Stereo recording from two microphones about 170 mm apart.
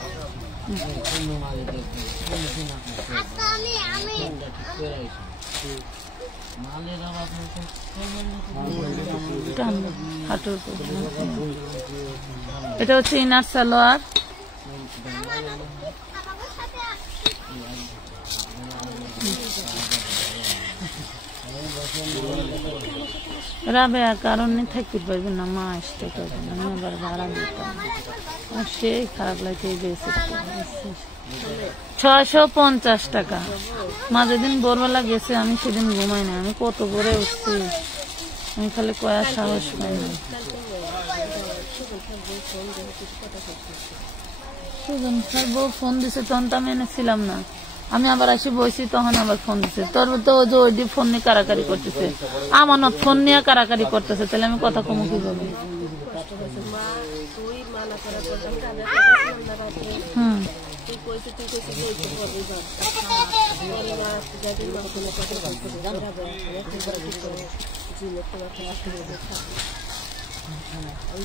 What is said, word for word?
এটা হচ্ছে ইনার সালোয়ার, রাবেয়ার কারণে থাকতে পারবে না, মা আসতে পারবে না, আমি আবার ভাড়া দিতাম, আর সেই খারাপ লাগে। ছয়শো পঞ্চাশ টাকা। মা যেদিন ভোরবেলা গেছে আমি সেদিন ঘুমাই না, আমি কত করে উঠছি, আমি খালি কয়ার সাহস পাই না। সুজন স্যার বউ ফোন দিছে, তখন তো আমি এনেছিলাম না, আমি আবার আসি বইছি, তখন আবার ফোন দিছে। তোর তো ওই যে ফোন নিয়ে কারাকারি করতেছে, আমানত ফোন নিয়ে কারাকারি করতেছে, তাহলে আমি কথা কমু কি বলবো? হম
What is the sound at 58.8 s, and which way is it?
Children playing, centre (ahead or behind).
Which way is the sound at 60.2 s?
10° right (ahead or behind).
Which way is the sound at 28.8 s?
Centre (ahead or behind).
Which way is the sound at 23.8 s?
5° right (ahead or behind).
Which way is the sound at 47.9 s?
20° right (ahead or behind).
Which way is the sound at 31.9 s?
10° right (ahead or behind).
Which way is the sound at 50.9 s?
10° right (ahead or behind).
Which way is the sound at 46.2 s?
10° right (ahead or behind).